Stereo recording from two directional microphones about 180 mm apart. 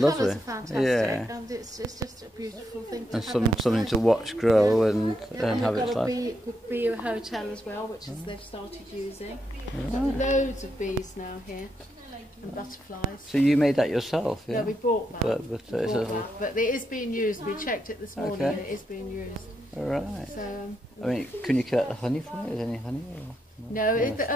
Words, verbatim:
Lovely. Fantastic. Yeah. And it's it's just a beautiful thing to and have some, something to watch grow and, yeah, and, and have its life. It could be a hotel as well, which is they've started using. Yeah. Loads of bees now here. And butterflies. So you made that yourself? Yeah, yeah we bought that. But, but, we bought that. But it is being used. We checked it this morning. Okay. And it is being used. All right. So, um, I mean, can you collect the honey from it? Is there any honey? Or? No, no. It,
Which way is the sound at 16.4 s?
50° left (ahead or behind).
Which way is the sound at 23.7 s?
50° left (ahead or behind).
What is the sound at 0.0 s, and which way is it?
A woman's voice, 20° right (ahead or behind).